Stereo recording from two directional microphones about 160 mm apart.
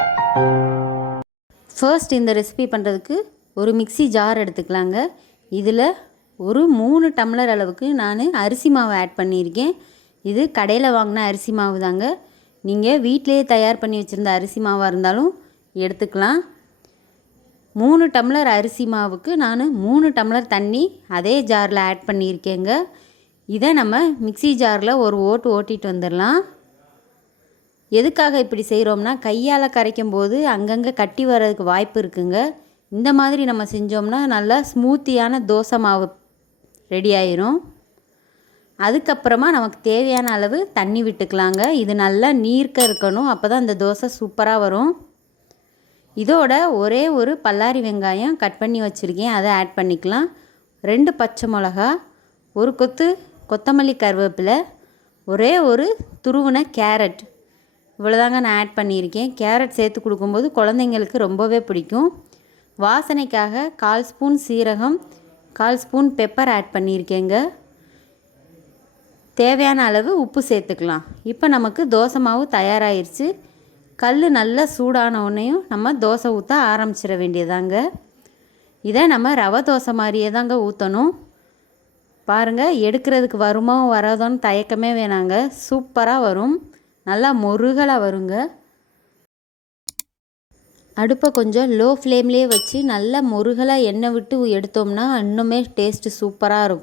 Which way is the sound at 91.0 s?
40° left (ahead or behind).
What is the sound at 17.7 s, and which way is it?
A woman's voice, 30° left (ahead or behind).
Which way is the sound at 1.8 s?
35° left (ahead or behind).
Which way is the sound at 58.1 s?
35° left (ahead or behind).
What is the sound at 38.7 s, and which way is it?
A woman's voice, 35° left (ahead or behind).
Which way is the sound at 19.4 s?
35° left (ahead or behind).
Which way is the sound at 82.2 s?
40° left (ahead or behind).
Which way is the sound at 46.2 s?
35° left (ahead or behind).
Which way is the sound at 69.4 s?
40° left (ahead or behind).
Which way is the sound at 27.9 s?
40° left (ahead or behind).